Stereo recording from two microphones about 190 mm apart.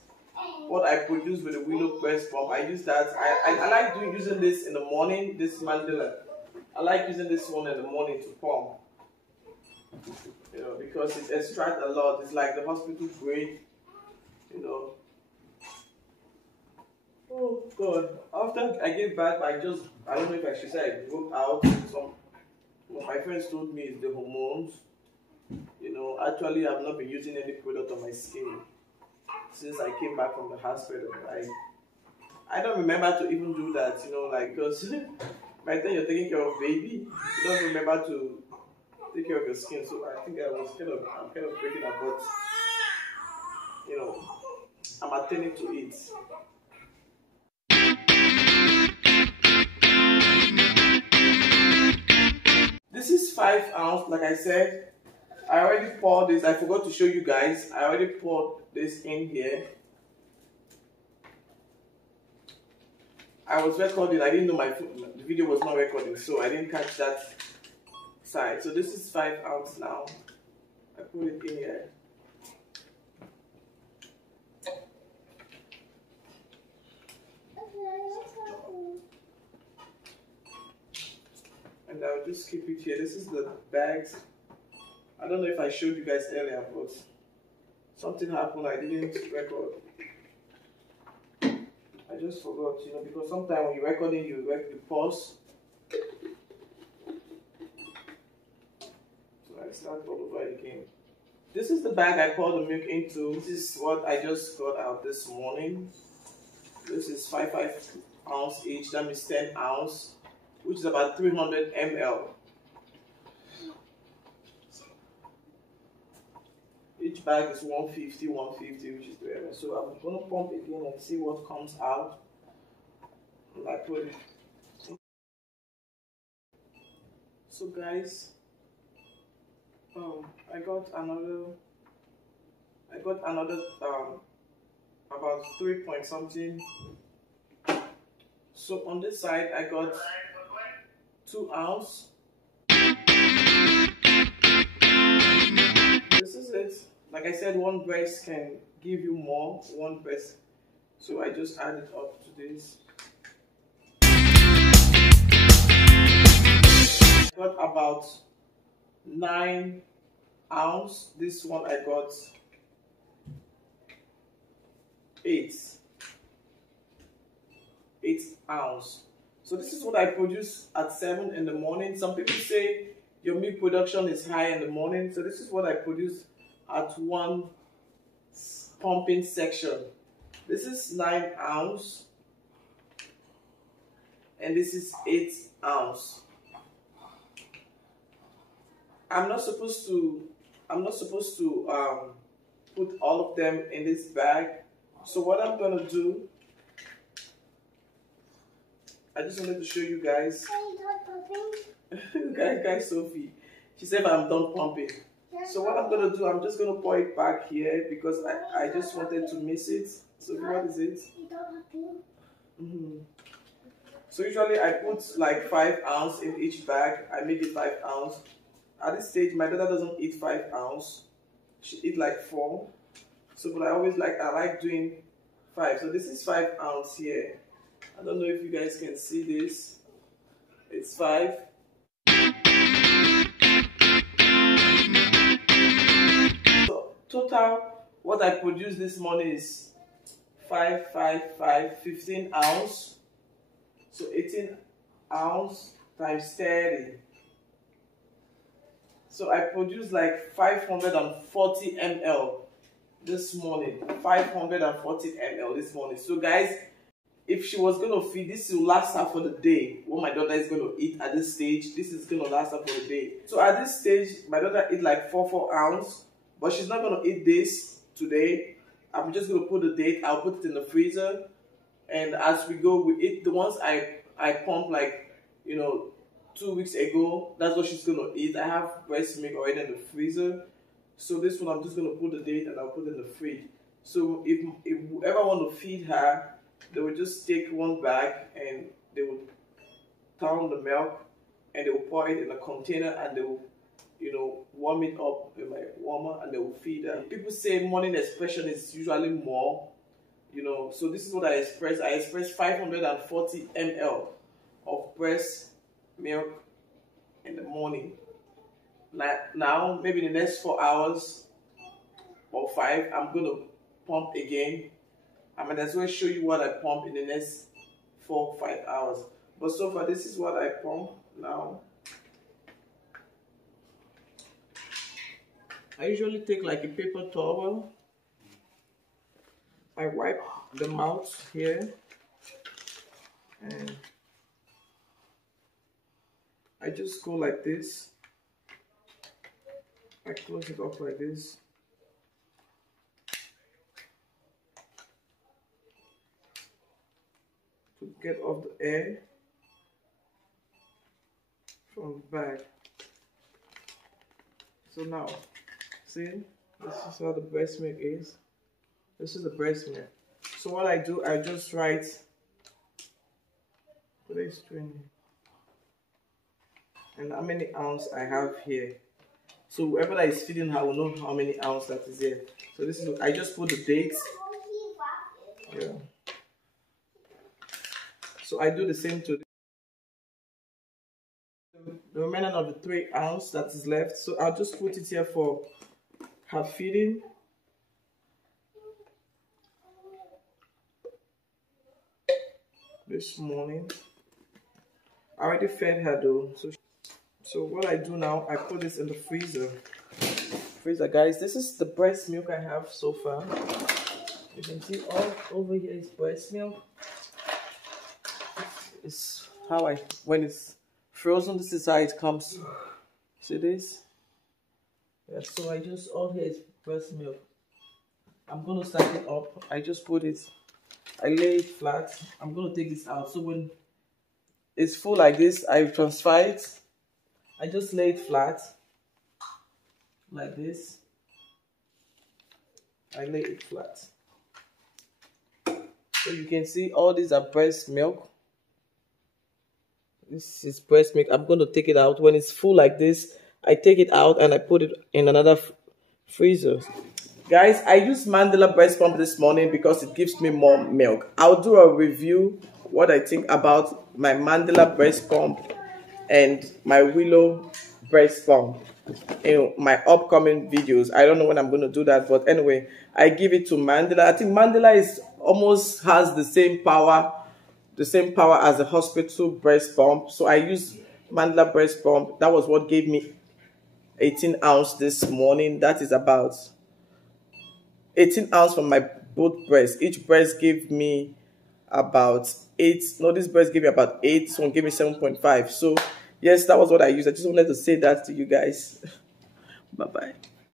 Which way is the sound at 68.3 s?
10° left (ahead or behind).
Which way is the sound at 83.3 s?
10° left (ahead or behind).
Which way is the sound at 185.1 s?
5° left (ahead or behind).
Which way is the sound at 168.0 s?
5° left (ahead or behind).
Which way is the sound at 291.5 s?
10° left (ahead or behind).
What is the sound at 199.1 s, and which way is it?
Speech, 5° left (ahead or behind).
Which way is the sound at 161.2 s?
5° left (ahead or behind).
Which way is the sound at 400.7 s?
20° left (ahead or behind).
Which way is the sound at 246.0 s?
Centre (ahead or behind).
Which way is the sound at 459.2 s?
Centre (ahead or behind).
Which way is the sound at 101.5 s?
5° left (ahead or behind).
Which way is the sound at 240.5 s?
5° left (ahead or behind).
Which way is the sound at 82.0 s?
10° left (ahead or behind).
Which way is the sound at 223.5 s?
5° left (ahead or behind).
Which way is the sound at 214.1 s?
10° left (ahead or behind).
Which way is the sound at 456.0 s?
5° right (ahead or behind).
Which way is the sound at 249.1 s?
5° left (ahead or behind).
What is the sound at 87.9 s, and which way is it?
A man's voice, 10° left (ahead or behind).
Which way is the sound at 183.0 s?
Centre (ahead or behind).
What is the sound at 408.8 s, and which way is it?
Speech, centre (ahead or behind).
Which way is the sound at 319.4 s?
5° left (ahead or behind).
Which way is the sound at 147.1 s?
5° left (ahead or behind).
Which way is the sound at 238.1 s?
5° left (ahead or behind).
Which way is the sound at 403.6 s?
5° right (ahead or behind).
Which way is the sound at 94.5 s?
5° left (ahead or behind).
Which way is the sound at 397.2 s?
5° left (ahead or behind).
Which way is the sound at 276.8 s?
5° left (ahead or behind).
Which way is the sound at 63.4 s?
5° left (ahead or behind).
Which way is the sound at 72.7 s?
5° left (ahead or behind).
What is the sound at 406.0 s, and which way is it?
Dishes, 5° right (ahead or behind).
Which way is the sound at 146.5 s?
5° left (ahead or behind).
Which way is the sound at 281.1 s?
5° left (ahead or behind).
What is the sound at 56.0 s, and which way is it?
Speech, 5° left (ahead or behind).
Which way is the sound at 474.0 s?
Centre (ahead or behind).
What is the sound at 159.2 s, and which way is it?
A man's voice, 5° left (ahead or behind).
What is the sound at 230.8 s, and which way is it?
Speech, 10° left (ahead or behind).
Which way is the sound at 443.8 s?
35° left (ahead or behind).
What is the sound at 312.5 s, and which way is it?
Speech, 5° left (ahead or behind).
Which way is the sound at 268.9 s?
10° left (ahead or behind).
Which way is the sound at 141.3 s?
10° left (ahead or behind).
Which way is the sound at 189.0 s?
10° left (ahead or behind).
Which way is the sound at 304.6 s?
5° left (ahead or behind).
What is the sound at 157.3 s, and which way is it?
Speech, 5° left (ahead or behind).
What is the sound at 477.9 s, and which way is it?
Speech, centre (ahead or behind).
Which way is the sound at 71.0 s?
5° left (ahead or behind).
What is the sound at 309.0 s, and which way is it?
Speech, 5° left (ahead or behind).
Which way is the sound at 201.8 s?
5° left (ahead or behind).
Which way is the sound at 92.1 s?
10° left (ahead or behind).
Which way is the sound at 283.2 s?
Centre (ahead or behind).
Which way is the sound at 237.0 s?
5° left (ahead or behind).